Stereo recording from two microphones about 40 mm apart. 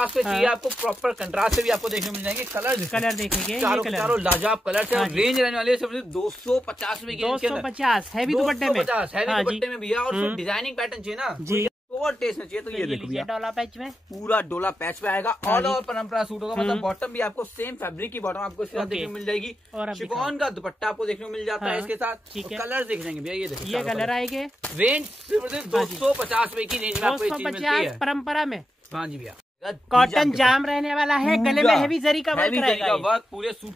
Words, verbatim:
पे चाहिए आपको प्रॉपर कंट्रास्ट से भी आपको देखने मिल जाएंगे कलर कलर देखेंगे चारों चारों लाजवाब कलर से। रेंज रहने वाली है दो सौ पचास रुपए की, दो सौ पचास हैवी दुपट्टे में, पचास हैवी दुपट्टे में भैया। और डिजाइनिंग पैटर्न चाहिए ना जी, और टेस्ट में चाहिए तो ये देखो भैया डोला पैच में, पूरा डोला पैच पे आएगा। ऑल ओवर परंपरा सूट होगा, मतलब बॉटम भी आपको सेम फैब्रिक की बॉटम आपको इसके साथ देखने को मिल जाएगी। शिफॉन का दुपट्टा आपको देखने को मिल जाता है इसके साथ। कलर देख जाएंगे भैया, ये देखो ये कलर आएंगे। रेंज सिर्फ दो सौ पचास रुपए की रेंज में आपको ये चीज मिलती है परंपरा में। हाँ जी भैया, कॉटन जाम रहने वाला है, गले में हैवी जरी का वर्क रहेगा, वर्क पूरे सूट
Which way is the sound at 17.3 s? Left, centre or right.
Left.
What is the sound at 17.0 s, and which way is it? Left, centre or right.
Speech, left.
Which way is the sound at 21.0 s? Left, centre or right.
Centre.